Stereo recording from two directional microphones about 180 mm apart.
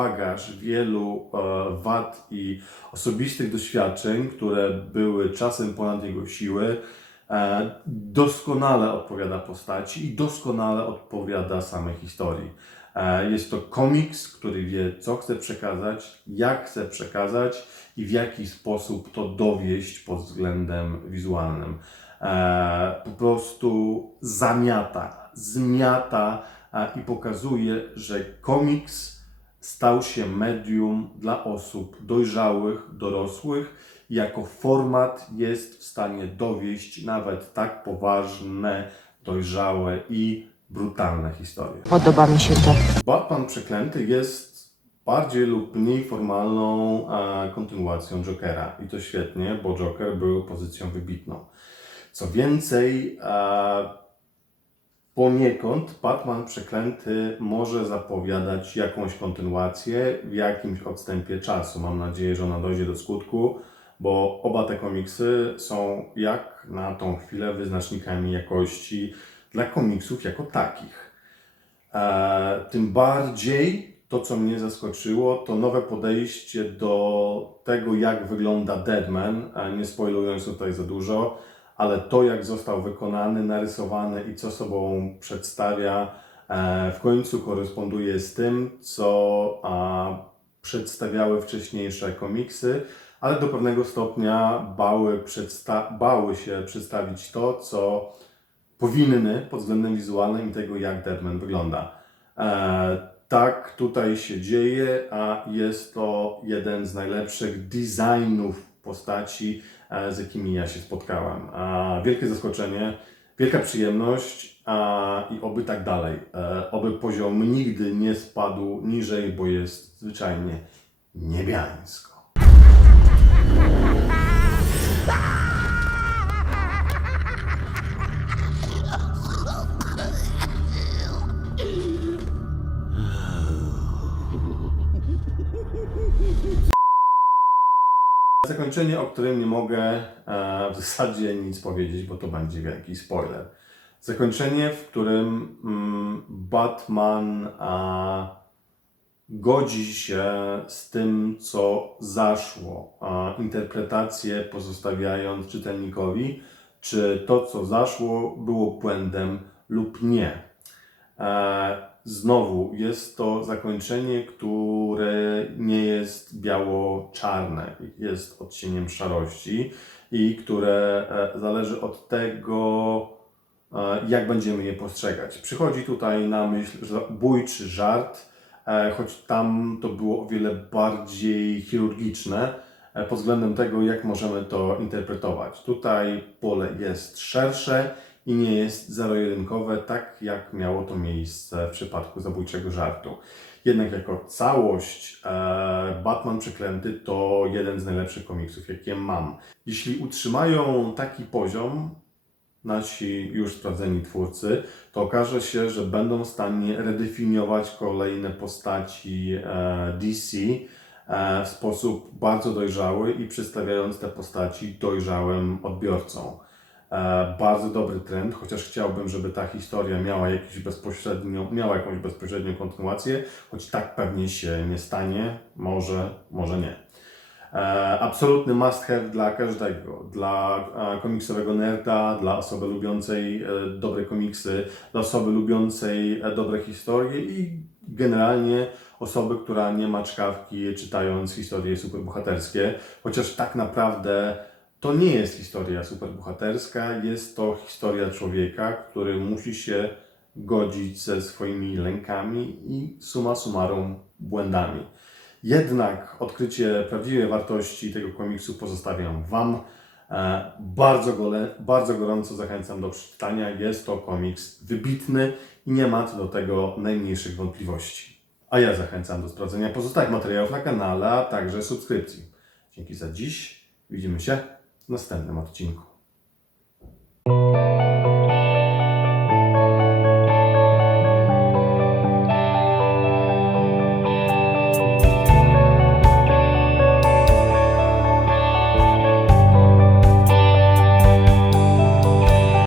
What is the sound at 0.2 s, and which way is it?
Speech, 20° left (ahead or behind).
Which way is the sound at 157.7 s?
20° left (ahead or behind).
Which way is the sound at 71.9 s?
15° left (ahead or behind).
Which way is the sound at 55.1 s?
20° left (ahead or behind).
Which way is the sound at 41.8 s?
Centre (ahead or behind).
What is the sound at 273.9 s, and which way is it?
Speech, 15° left (ahead or behind).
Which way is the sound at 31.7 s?
15° left (ahead or behind).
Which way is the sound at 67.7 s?
15° left (ahead or behind).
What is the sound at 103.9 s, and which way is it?
Speech, 20° left (ahead or behind).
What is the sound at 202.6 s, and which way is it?
Speech, 20° left (ahead or behind).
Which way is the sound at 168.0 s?
15° left (ahead or behind).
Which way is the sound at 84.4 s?
20° left (ahead or behind).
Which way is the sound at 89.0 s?
20° left (ahead or behind).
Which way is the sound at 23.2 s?
15° left (ahead or behind).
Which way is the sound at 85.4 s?
15° left (ahead or behind).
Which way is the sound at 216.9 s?
20° left (ahead or behind).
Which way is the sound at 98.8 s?
15° left (ahead or behind).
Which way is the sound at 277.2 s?
Centre (ahead or behind).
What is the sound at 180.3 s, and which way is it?
Speech, 15° left (ahead or behind).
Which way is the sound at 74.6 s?
15° left (ahead or behind).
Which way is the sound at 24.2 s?
20° left (ahead or behind).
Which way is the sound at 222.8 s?
20° left (ahead or behind).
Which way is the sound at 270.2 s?
20° left (ahead or behind).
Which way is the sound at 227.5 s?
20° left (ahead or behind).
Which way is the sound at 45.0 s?
20° left (ahead or behind).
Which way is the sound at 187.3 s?
20° left (ahead or behind).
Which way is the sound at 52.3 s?
15° left (ahead or behind).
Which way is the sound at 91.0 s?
15° left (ahead or behind).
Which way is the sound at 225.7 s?
15° left (ahead or behind).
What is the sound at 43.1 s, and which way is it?
Speech, 20° left (ahead or behind).